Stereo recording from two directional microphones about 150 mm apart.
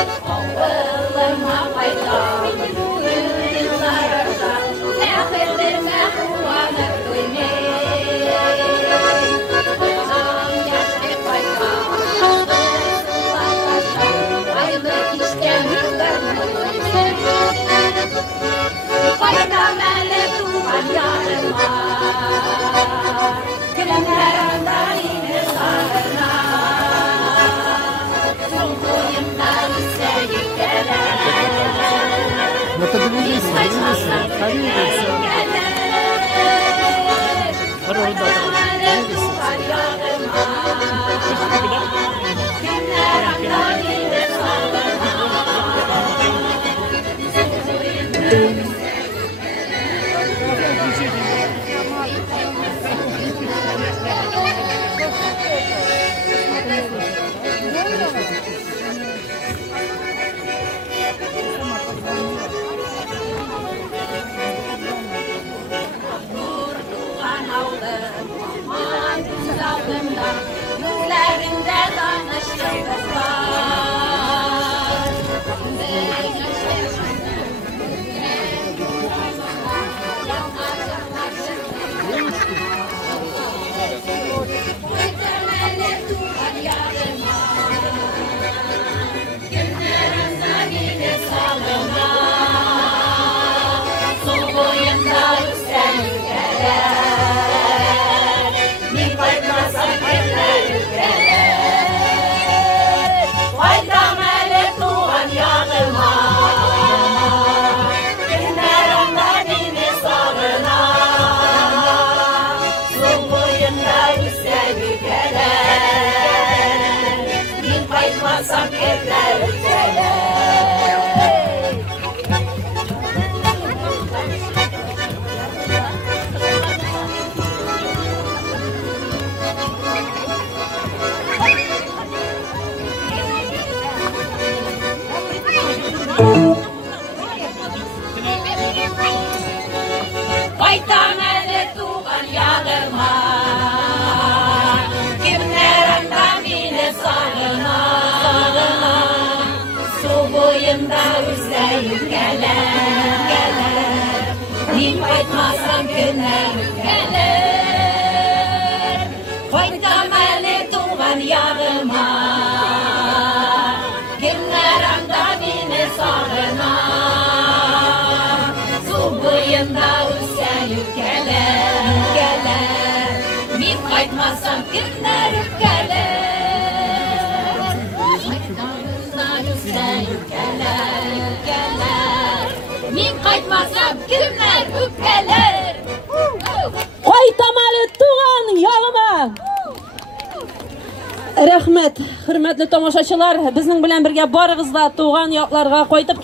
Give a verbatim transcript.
Yatabilirsin, bilirsin. Hadi yürüyorsun. Var orada. Neredesin? Yüzlerinde danışır kızlar. Getirmeli tutar yarıma. Günlerin zamini salına. Sol boyunda yükselir. Bir bakmasa gelir gelir. Faydalı tuğan yarıma. Günlerin zamini salına. Sol boyunda yükselir gelir. Bir bakmasa gelir gelir. Faydalı tuğan yarıma. Kimlerin damini salına. Su boyunda üzeyip gelir gelir. Nim baytmasam günler gelir. Faydalı tuğan yarıma. Kimlerin damini salına. Su boyunda üzeyip gelir gelir. Nim baytmasam günler gelir. Faydalı üzeyip gelir gelir. Nim baytmasam günler gelir. Faydalı tuğan yarıma. Rahmet, hürmetli tomoshachilar, bizning bilan birga borig'izda tuğan yoqlarga qo'yib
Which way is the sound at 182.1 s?
30° left (ahead or behind).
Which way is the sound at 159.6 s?
40° left (ahead or behind).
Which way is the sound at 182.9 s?
35° left (ahead or behind).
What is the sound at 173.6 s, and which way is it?
Music, 35° left (ahead or behind).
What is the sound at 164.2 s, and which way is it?
Music, 40° left (ahead or behind).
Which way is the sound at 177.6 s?
35° left (ahead or behind).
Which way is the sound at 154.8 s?
40° left (ahead or behind).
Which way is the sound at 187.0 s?
35° left (ahead or behind).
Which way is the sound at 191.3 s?
35° left (ahead or behind).